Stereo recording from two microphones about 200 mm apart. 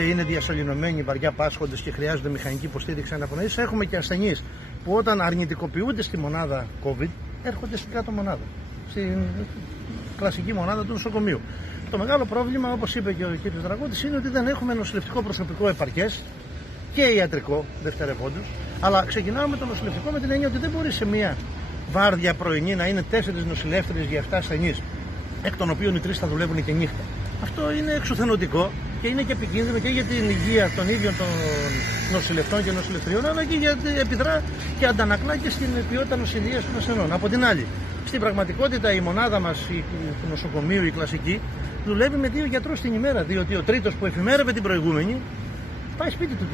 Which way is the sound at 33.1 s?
10° left (ahead or behind).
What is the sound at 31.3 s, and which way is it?
Speech, 55° right (ahead or behind).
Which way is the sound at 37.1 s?
10° left (ahead or behind).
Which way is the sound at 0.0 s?
15° left (ahead or behind).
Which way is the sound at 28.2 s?
10° left (ahead or behind).